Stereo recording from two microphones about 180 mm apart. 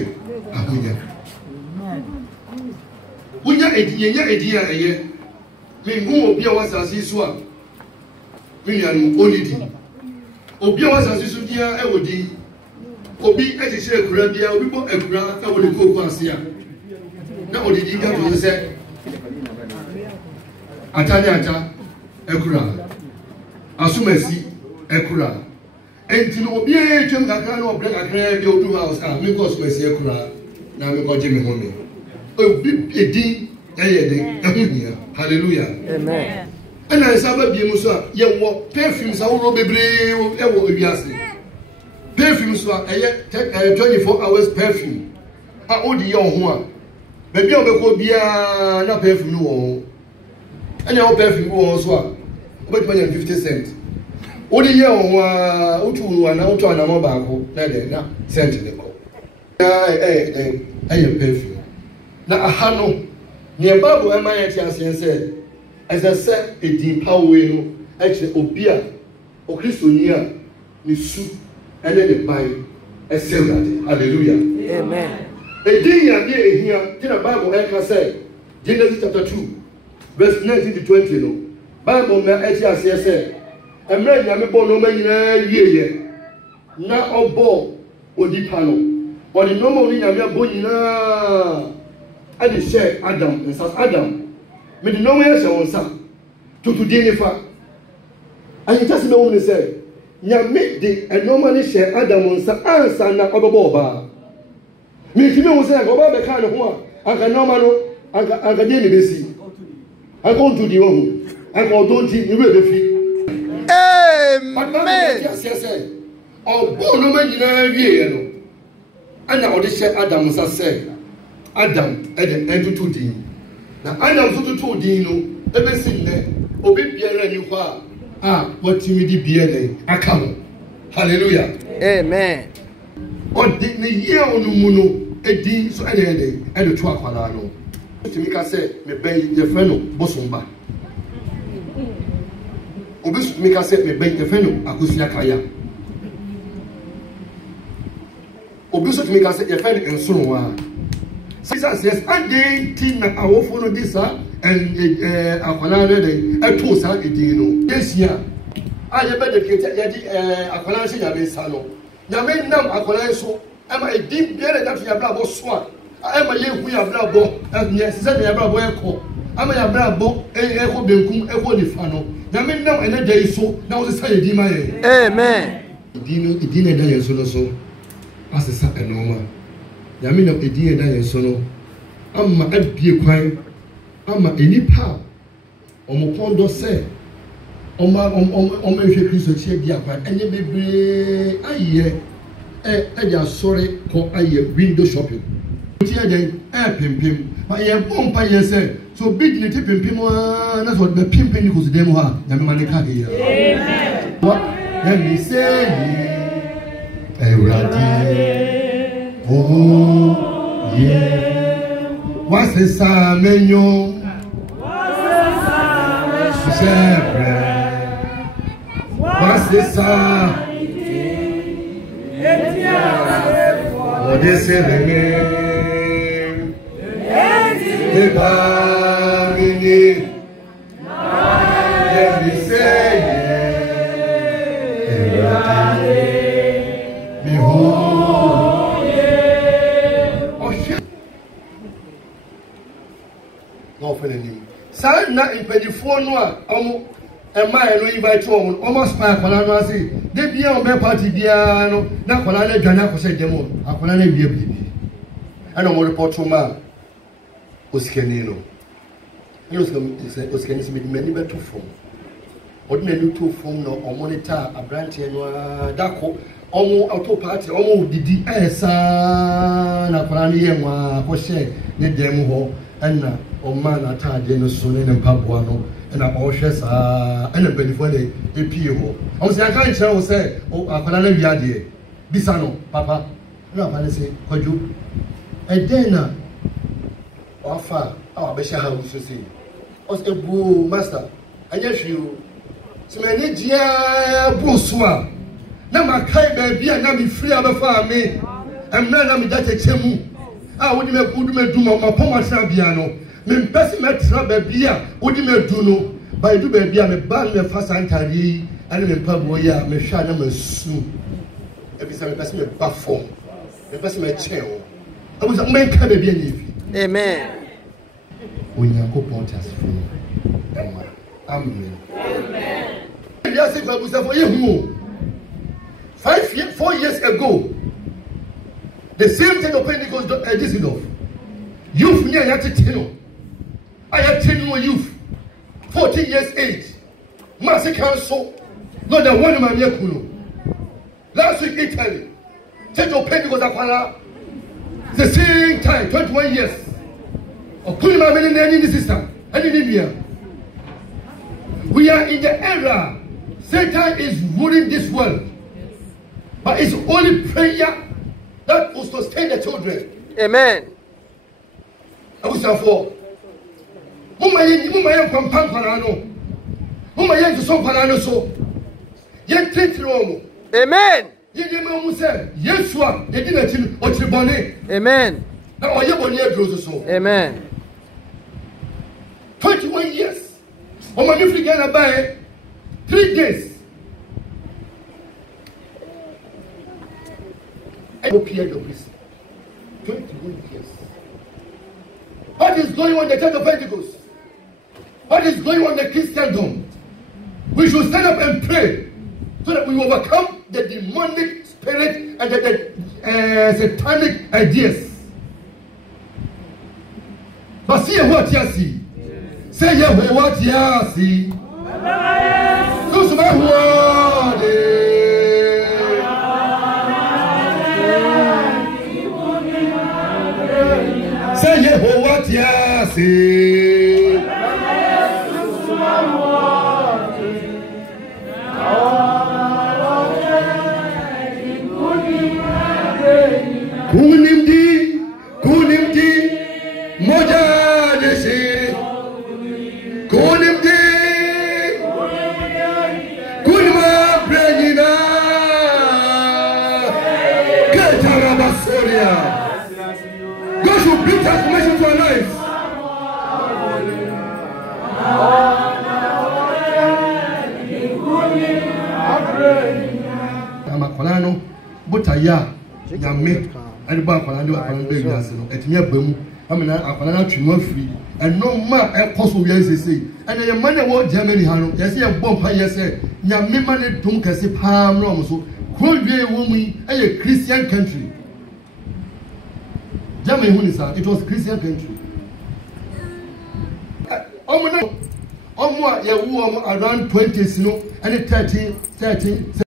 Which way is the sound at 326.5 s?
20° right (ahead or behind).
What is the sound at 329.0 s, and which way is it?
A man's voice, 20° right (ahead or behind).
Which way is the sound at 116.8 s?
55° right (ahead or behind).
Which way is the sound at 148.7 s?
15° left (ahead or behind).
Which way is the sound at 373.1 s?
25° right (ahead or behind).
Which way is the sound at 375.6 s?
25° right (ahead or behind).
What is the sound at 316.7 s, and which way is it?
Speech, centre (ahead or behind).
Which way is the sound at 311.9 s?
20° right (ahead or behind).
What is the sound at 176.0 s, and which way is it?
Speech, 50° left (ahead or behind).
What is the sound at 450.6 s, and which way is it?
Music, 60° left (ahead or behind).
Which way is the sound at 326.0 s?
20° right (ahead or behind).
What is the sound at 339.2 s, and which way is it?
A man's voice, 25° right (ahead or behind).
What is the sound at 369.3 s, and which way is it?
A man's voice, 25° right (ahead or behind).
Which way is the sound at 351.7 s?
25° right (ahead or behind).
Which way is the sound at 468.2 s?
20° right (ahead or behind).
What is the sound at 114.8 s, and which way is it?
Speech, centre (ahead or behind).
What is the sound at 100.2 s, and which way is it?
A man's voice, 45° left (ahead or behind).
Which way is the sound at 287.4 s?
25° right (ahead or behind).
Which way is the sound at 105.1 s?
40° left (ahead or behind).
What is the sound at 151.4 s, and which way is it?
A man's voice, 15° left (ahead or behind).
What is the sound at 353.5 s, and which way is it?
A man's voice, 25° right (ahead or behind).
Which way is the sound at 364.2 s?
25° right (ahead or behind).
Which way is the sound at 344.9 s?
25° right (ahead or behind).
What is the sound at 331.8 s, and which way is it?
A man's voice, 25° right (ahead or behind).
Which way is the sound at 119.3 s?
60° right (ahead or behind).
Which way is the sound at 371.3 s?
25° right (ahead or behind).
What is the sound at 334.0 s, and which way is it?
A man's voice, 25° right (ahead or behind).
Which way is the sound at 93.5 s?
40° left (ahead or behind).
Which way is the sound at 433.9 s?
50° left (ahead or behind).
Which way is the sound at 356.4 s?
25° right (ahead or behind).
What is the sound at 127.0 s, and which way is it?
A man's voice, 35° left (ahead or behind).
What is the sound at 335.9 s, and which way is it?
A man's voice, 25° right (ahead or behind).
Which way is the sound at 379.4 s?
25° right (ahead or behind).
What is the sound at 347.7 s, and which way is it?
A man's voice, 25° right (ahead or behind).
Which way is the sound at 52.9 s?
55° left (ahead or behind).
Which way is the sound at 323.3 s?
20° right (ahead or behind).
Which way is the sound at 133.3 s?
20° left (ahead or behind).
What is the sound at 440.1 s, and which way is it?
Music, 60° left (ahead or behind).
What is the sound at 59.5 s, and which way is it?
A man's voice, 20° left (ahead or behind).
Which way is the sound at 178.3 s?
60° left (ahead or behind).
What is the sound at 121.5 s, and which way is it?
A man's voice, 40° right (ahead or behind).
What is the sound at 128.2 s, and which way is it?
A man's voice, 50° left (ahead or behind).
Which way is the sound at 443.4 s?
60° left (ahead or behind).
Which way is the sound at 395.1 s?
25° right (ahead or behind).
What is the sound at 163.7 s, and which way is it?
A man's voice, centre (ahead or behind).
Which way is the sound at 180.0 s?
60° left (ahead or behind).